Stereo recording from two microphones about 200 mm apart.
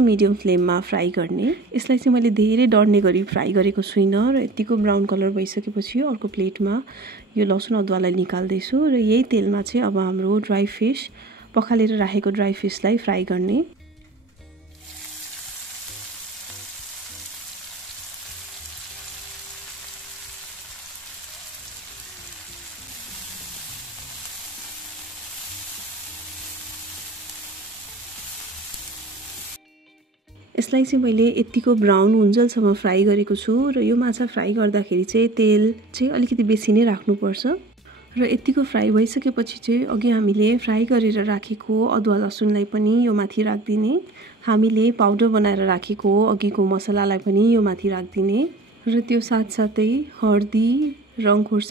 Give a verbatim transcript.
Medium फ्लेममा fry गर्ने। यसलाई चाहिँ मैले धेरै डढ्ने गरी फ्राई गरेको छुइनँ र यतिको ब्राउन कलर भइसकेपछि अर्को प्लेटमा यो लसुन अदुवालाई निकाल्दैछु र यही तेलमा चाहिँ अब हाम्रो ड्राई फिश पखालेर राखेको ड्राई फिशलाई फ्राई गर्ने। यसलाई चाहिँ मैले यतिको ब्राउन हुन्जेलसम्म फ्राई गरेको छु र यो माछा फ्राई गर्दाखेरि चाहिँ तेल चाहिँ अलिकति बेसी नै राख्नुपर्छ र यतिको फ्राई भइसकेपछि चाहिँ अघि हामीले फ्राई गरेर राखेको अदुवा लसुनलाई पनि यो माथि राख्दिने। हामीले पाउडर बनाएर राखेको अघिको मसलालाई पनि यो माथि राख्दिने र त्यो साथसाथै हर्दी, रङ खोर्सानी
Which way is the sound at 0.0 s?
50° right (ahead or behind).